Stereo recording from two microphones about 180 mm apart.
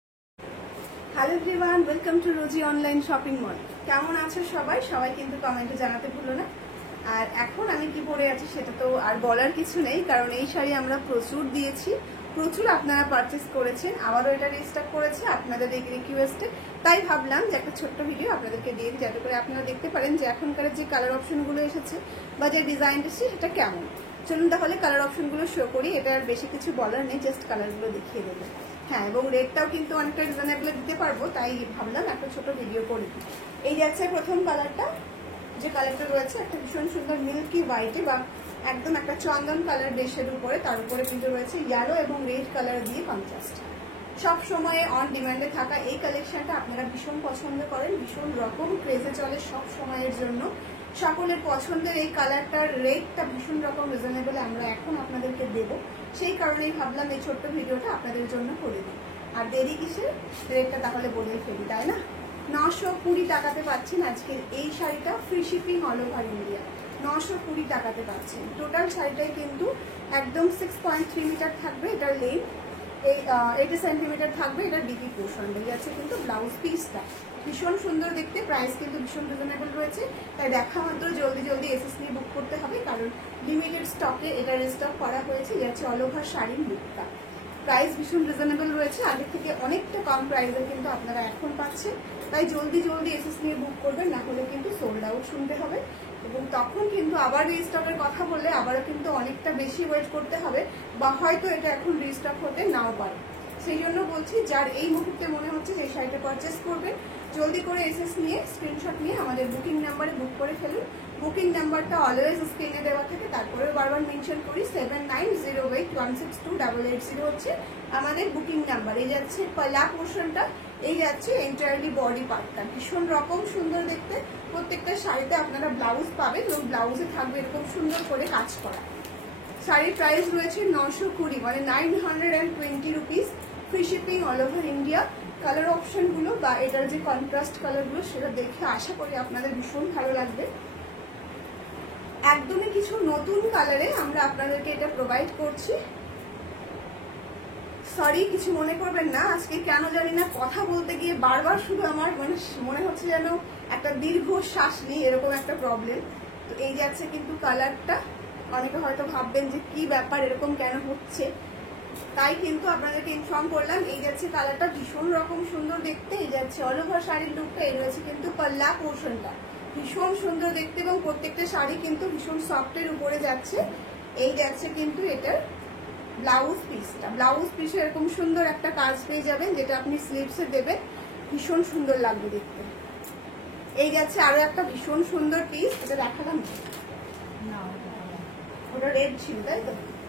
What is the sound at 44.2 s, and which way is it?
A woman's voice, 20° left (ahead or behind).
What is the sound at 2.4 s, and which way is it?
A woman's voice, 25° left (ahead or behind).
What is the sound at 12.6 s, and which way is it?
A woman's voice, 20° left (ahead or behind).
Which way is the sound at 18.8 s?
25° left (ahead or behind).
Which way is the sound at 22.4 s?
25° left (ahead or behind).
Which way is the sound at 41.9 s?
20° left (ahead or behind).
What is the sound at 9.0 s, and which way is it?
A woman's voice, 20° left (ahead or behind).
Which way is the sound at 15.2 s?
20° left (ahead or behind).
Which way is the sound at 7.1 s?
20° left (ahead or behind).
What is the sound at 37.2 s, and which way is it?
A woman's voice, 15° left (ahead or behind).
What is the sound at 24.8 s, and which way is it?
A woman's voice, 20° left (ahead or behind).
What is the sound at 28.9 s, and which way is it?
A woman's voice, 20° left (ahead or behind).